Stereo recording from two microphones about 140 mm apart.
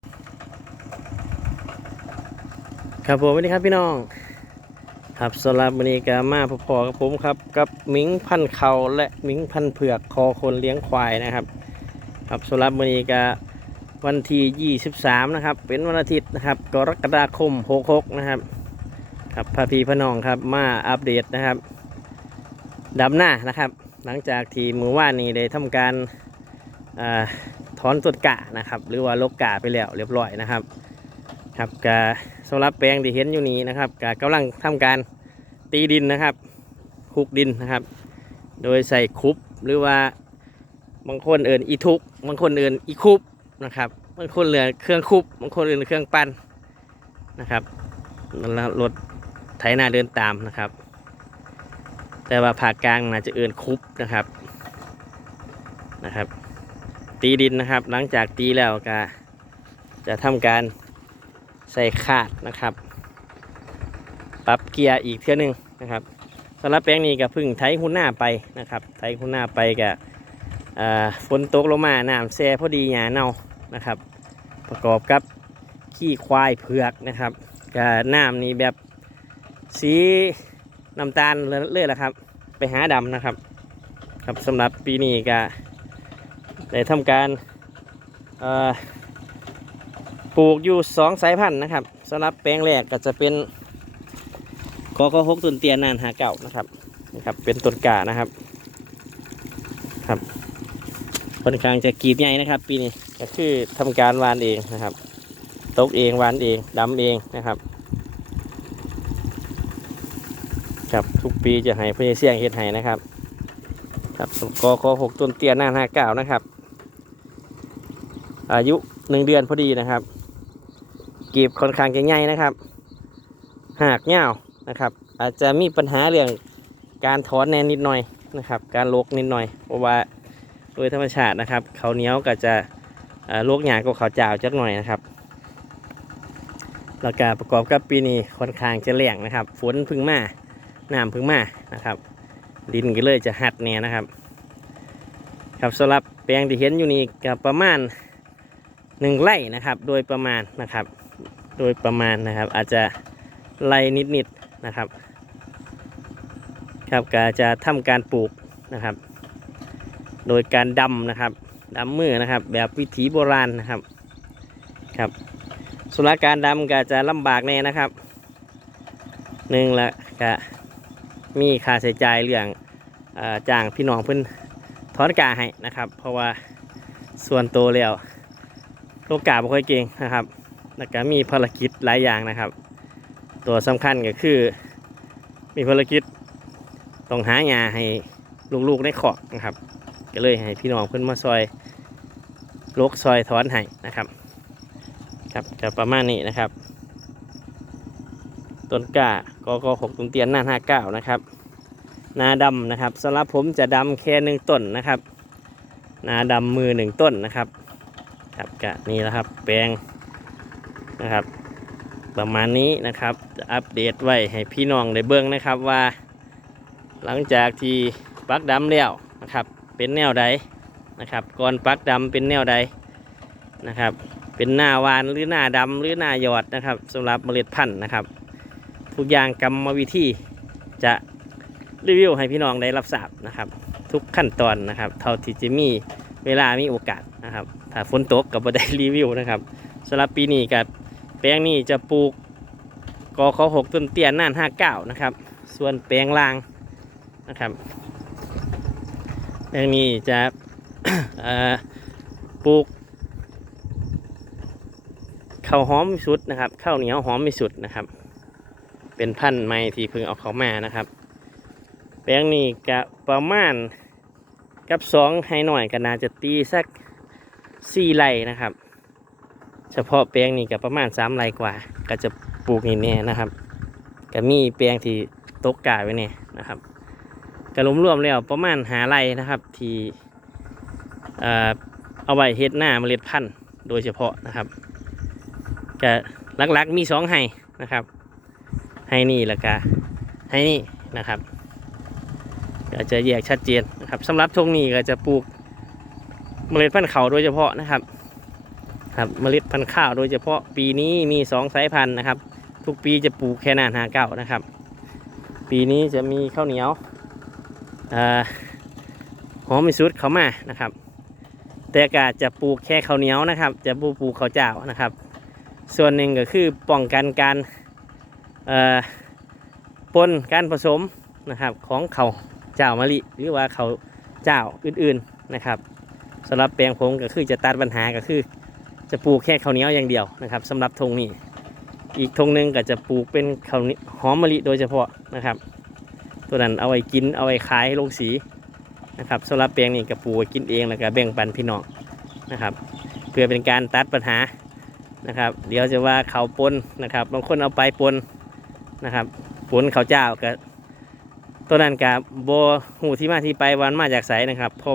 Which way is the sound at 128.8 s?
15° left (ahead or behind).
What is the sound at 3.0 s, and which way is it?
Speech, 15° left (ahead or behind).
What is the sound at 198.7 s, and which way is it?
Speech, 10° left (ahead or behind).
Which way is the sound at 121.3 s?
15° left (ahead or behind).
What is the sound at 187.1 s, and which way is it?
Speech, 15° left (ahead or behind).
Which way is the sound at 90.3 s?
10° left (ahead or behind).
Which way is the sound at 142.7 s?
20° left (ahead or behind).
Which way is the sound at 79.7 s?
20° left (ahead or behind).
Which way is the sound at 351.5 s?
15° left (ahead or behind).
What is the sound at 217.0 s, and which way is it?
Speech, 5° left (ahead or behind).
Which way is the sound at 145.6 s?
10° left (ahead or behind).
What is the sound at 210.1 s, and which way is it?
Vehicle, 15° left (ahead or behind).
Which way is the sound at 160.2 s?
15° left (ahead or behind).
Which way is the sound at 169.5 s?
15° left (ahead or behind).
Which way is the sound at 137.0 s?
15° left (ahead or behind).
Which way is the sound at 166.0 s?
10° left (ahead or behind).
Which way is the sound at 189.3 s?
10° left (ahead or behind).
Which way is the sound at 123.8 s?
15° left (ahead or behind).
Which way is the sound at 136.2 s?
50° left (ahead or behind).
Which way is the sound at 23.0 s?
15° left (ahead or behind).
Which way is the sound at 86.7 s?
10° left (ahead or behind).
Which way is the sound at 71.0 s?
10° left (ahead or behind).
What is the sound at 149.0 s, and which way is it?
Speech, 20° left (ahead or behind).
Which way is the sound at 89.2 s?
45° left (ahead or behind).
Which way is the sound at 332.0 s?
15° left (ahead or behind).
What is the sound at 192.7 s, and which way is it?
Speech, 10° left (ahead or behind).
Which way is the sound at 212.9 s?
15° left (ahead or behind).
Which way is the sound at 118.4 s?
20° left (ahead or behind).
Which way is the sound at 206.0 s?
15° left (ahead or behind).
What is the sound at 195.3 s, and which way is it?
Speech, 10° left (ahead or behind).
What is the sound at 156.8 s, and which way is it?
Speech, 15° left (ahead or behind).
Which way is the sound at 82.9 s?
10° left (ahead or behind).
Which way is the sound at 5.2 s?
10° left (ahead or behind).